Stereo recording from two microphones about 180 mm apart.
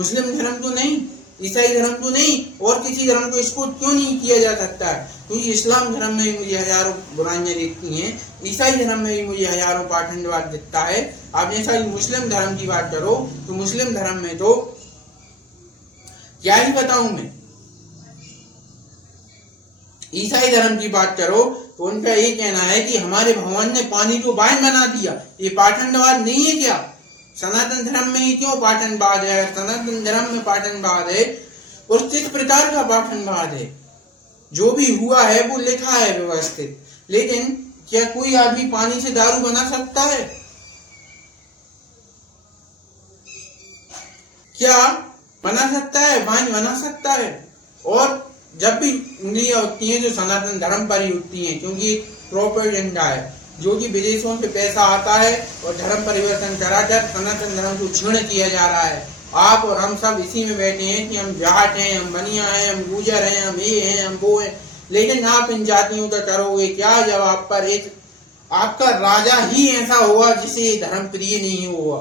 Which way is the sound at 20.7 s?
20° left (ahead or behind).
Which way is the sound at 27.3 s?
20° left (ahead or behind).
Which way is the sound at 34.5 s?
20° left (ahead or behind).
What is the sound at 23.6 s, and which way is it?
A man's voice, 20° left (ahead or behind).